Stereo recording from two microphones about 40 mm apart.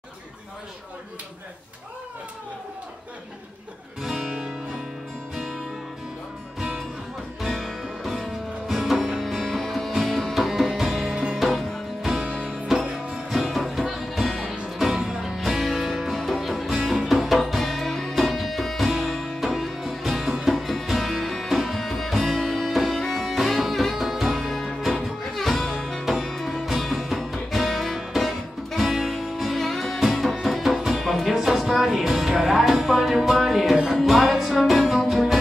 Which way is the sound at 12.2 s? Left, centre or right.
Right.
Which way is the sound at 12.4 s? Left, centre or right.
Centre.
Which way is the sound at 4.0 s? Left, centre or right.
Centre.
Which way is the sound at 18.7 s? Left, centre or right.
Centre.